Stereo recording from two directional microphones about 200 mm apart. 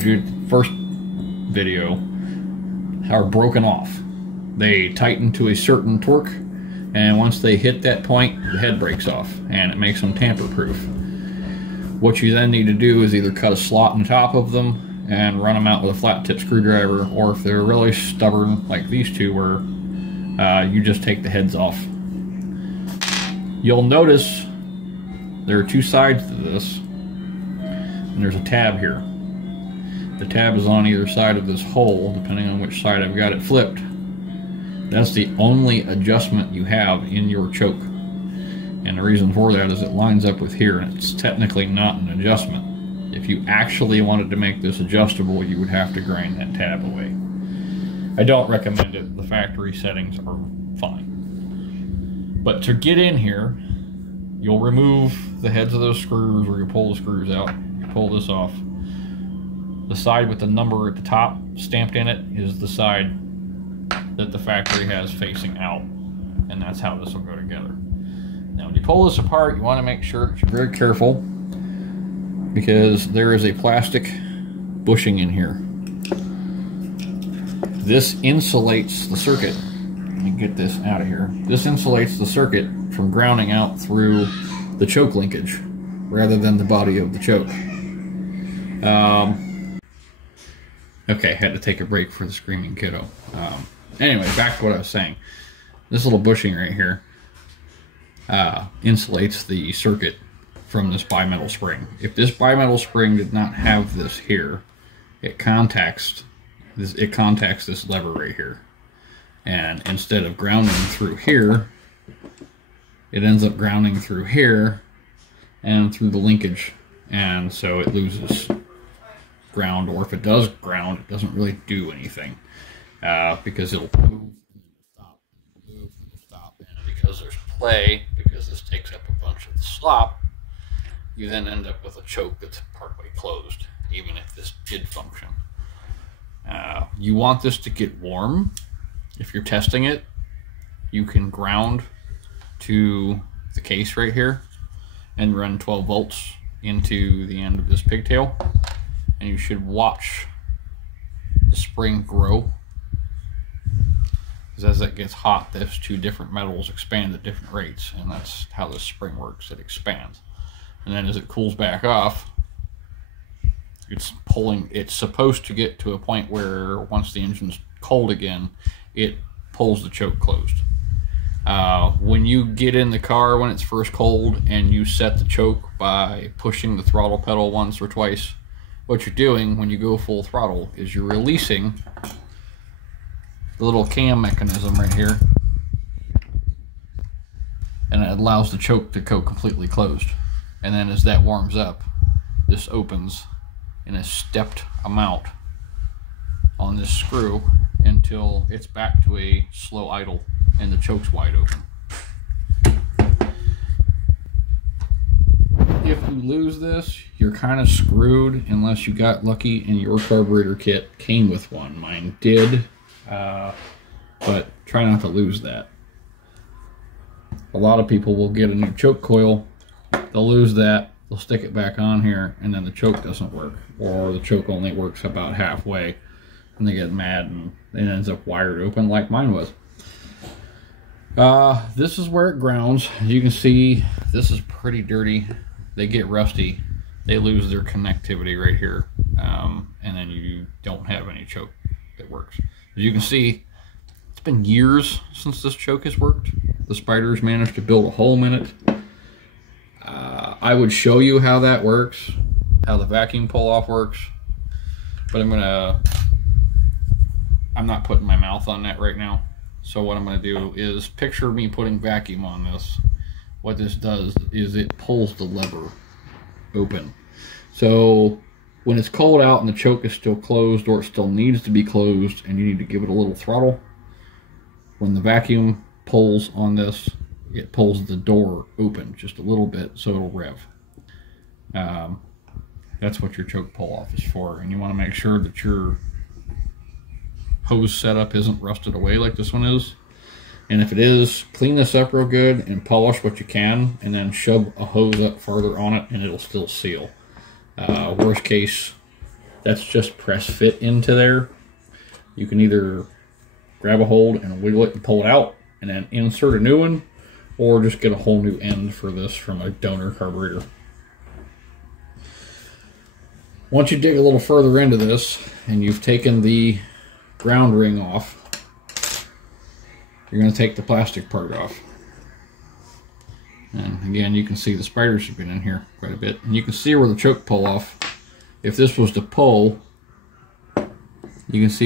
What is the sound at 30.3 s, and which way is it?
Speech, 50° right (ahead or behind).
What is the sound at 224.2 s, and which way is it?
Speech, 50° right (ahead or behind).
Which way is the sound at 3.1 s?
45° right (ahead or behind).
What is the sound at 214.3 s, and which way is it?
Speech, 60° right (ahead or behind).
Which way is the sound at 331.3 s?
55° right (ahead or behind).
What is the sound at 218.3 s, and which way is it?
Speech, 60° right (ahead or behind).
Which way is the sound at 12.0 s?
50° right (ahead or behind).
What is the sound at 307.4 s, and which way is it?
Speech, 45° right (ahead or behind).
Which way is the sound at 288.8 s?
65° right (ahead or behind).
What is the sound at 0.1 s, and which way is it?
Speech, 40° right (ahead or behind).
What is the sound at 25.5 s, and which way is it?
Speech, 45° right (ahead or behind).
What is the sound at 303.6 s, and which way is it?
Speech, 45° right (ahead or behind).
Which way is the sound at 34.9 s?
50° right (ahead or behind).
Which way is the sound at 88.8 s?
45° right (ahead or behind).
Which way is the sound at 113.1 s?
55° right (ahead or behind).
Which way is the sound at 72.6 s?
50° right (ahead or behind).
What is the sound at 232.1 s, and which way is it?
Speech, 50° right (ahead or behind).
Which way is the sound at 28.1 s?
45° right (ahead or behind).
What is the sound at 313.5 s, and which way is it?
Speech, 45° right (ahead or behind).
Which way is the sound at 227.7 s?
60° right (ahead or behind).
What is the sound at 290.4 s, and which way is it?
Speech, 50° right (ahead or behind).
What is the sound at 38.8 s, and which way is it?
Speech, 50° right (ahead or behind).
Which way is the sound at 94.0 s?
55° right (ahead or behind).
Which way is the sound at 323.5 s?
55° right (ahead or behind).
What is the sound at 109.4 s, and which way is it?
Speech, 55° right (ahead or behind).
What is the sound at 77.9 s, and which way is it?
Speech, 45° right (ahead or behind).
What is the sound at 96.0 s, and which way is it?
Speech, 55° right (ahead or behind).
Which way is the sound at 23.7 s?
45° right (ahead or behind).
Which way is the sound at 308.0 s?
45° right (ahead or behind).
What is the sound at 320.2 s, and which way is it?
Speech, 50° right (ahead or behind).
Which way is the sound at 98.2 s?
55° right (ahead or behind).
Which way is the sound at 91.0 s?
50° right (ahead or behind).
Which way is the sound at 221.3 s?
60° right (ahead or behind).